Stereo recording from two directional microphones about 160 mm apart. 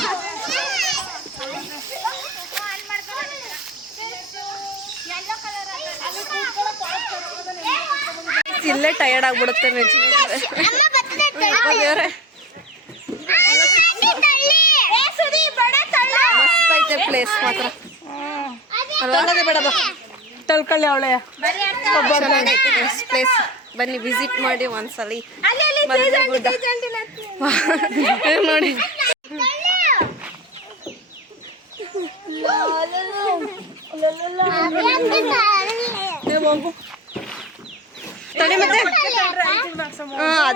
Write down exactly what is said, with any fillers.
ಇಲ್ಲೇ ಟಯರ್ಡ್ ಆಗ್ಬಿಡುತ್ತೆ ಮಸ್ತೈತೆ ಪ್ಲೇಸ್ ಮಾತ್ರ ತಳ್ಕೊಳ್ಳಿ ಅವಳೆ ಪ್ಲೇಸ್ ಬನ್ನಿ ವಿಸಿಟ್ ಮಾಡಿ ಒಂದ್ಸಲಿ ನೋಡಿ ತಡಿ ಮತ್ತೆ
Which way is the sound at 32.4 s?
25° right (ahead or behind).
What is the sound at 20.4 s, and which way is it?
Speech, 20° left (ahead or behind).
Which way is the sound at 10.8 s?
50° left (ahead or behind).